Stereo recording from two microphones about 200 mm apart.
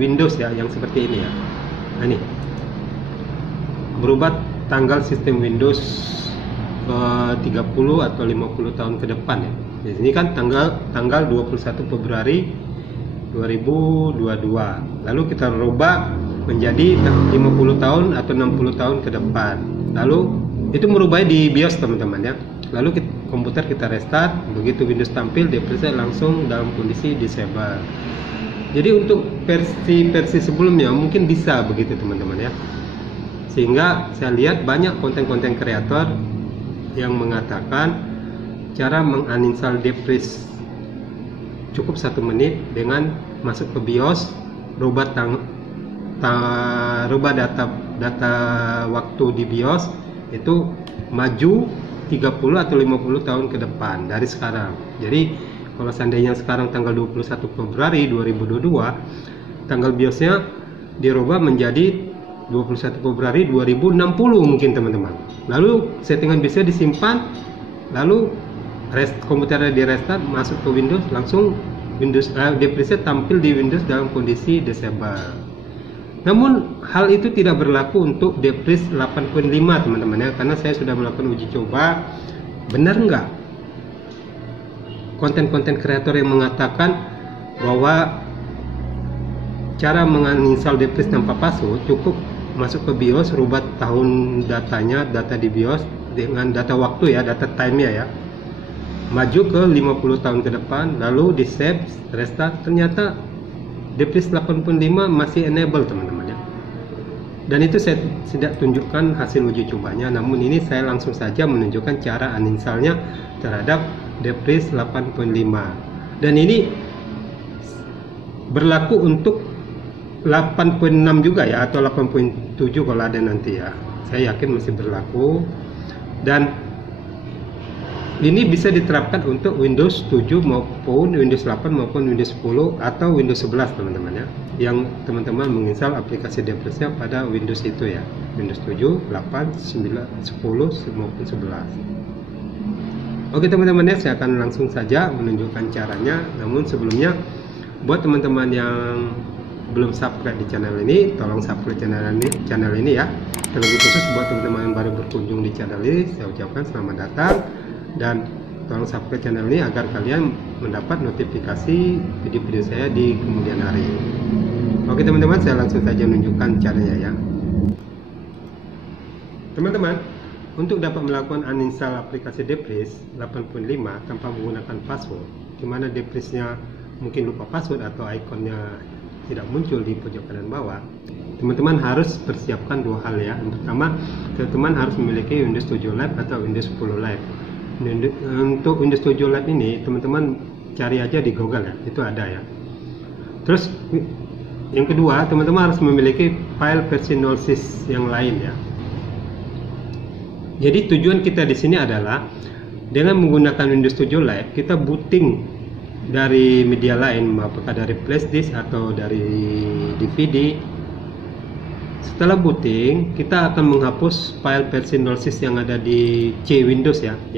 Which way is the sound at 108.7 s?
5° left (ahead or behind).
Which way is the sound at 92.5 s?
Centre (ahead or behind).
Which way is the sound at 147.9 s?
5° left (ahead or behind).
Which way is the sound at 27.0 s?
5° left (ahead or behind).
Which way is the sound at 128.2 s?
Centre (ahead or behind).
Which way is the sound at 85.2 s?
5° left (ahead or behind).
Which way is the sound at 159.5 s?
Centre (ahead or behind).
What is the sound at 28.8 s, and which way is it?
Speech, centre (ahead or behind).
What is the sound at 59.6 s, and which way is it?
Speech, 5° left (ahead or behind).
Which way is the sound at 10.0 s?
Centre (ahead or behind).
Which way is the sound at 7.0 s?
5° left (ahead or behind).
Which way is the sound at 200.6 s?
5° left (ahead or behind).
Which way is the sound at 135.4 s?
5° left (ahead or behind).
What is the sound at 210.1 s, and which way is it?
Speech, centre (ahead or behind).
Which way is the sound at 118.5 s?
5° left (ahead or behind).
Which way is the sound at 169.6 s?
10° left (ahead or behind).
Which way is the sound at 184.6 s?
10° left (ahead or behind).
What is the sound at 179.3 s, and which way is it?
Speech, 10° left (ahead or behind).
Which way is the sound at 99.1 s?
5° left (ahead or behind).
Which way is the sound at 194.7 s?
5° left (ahead or behind).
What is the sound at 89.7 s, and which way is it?
A man's voice, centre (ahead or behind).